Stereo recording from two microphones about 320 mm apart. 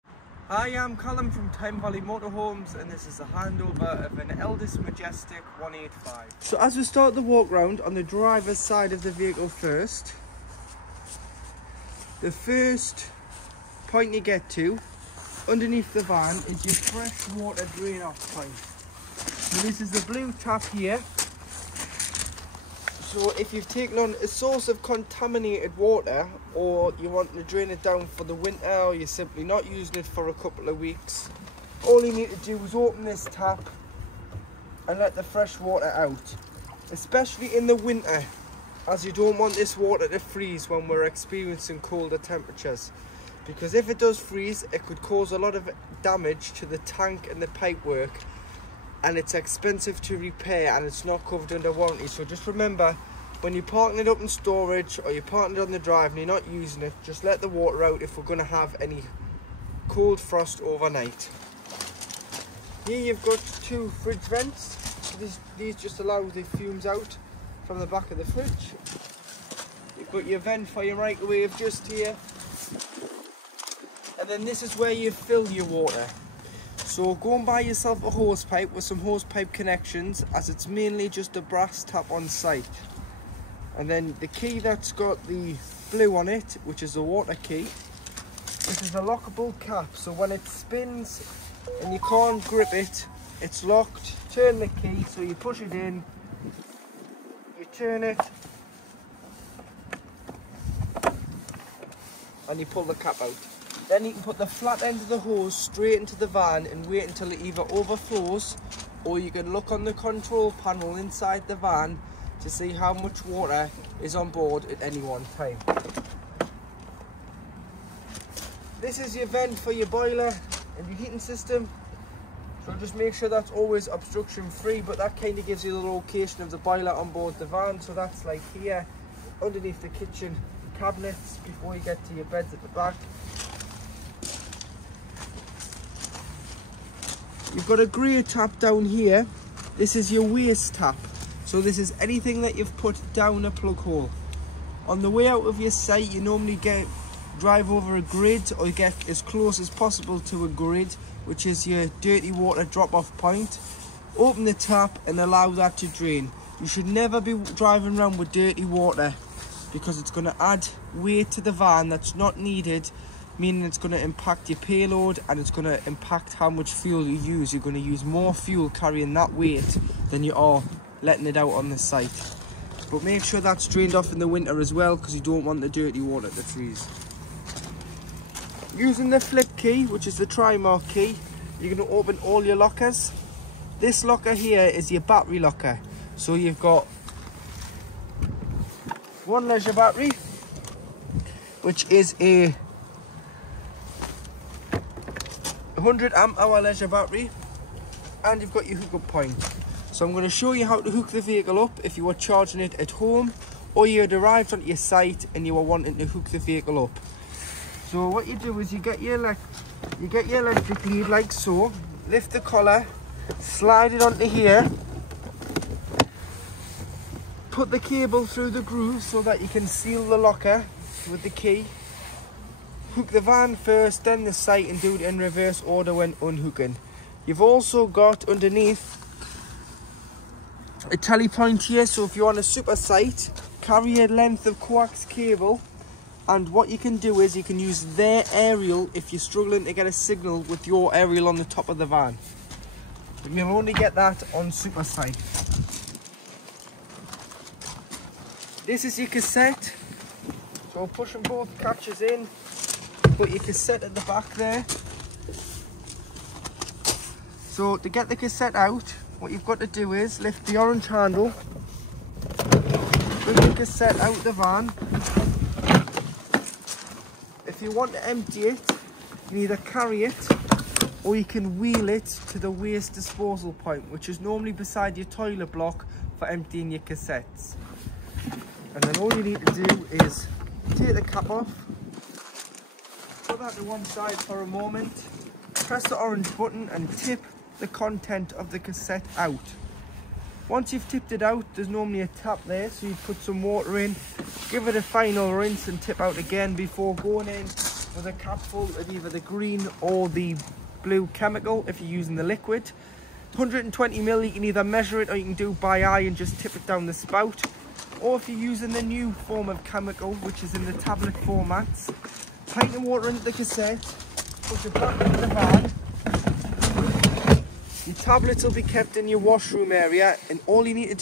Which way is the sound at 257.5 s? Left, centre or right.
Centre.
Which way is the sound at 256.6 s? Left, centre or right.
Left.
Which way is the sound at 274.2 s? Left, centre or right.
Centre.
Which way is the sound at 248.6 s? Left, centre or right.
Left.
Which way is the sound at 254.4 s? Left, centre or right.
Centre.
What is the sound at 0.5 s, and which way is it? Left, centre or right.
A man's voice, centre.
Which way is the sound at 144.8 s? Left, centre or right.
Centre.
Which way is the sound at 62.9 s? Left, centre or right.
Left.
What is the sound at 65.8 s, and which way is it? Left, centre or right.
Speech, centre.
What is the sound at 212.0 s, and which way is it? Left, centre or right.
Speech, left.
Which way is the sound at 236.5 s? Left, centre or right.
Left.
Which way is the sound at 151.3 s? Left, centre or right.
Left.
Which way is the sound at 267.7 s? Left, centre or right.
Centre.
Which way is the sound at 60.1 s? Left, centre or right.
Left.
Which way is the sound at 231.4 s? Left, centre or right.
Centre.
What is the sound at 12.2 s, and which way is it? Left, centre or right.
Speech, left.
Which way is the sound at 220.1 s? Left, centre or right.
Left.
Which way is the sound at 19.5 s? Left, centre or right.
Centre.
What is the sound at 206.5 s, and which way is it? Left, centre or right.
Speech, left.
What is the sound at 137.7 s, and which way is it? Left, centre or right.
Speech, left.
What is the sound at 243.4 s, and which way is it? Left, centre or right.
Speech, left.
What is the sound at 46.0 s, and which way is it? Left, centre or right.
Speech, left.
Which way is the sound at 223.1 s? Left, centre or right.
Left.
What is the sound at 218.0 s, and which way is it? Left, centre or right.
Speech, centre.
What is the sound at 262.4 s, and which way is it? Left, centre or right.
Vehicle, centre.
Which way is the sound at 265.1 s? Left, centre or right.
Centre.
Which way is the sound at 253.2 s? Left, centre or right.
Left.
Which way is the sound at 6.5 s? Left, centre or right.
Left.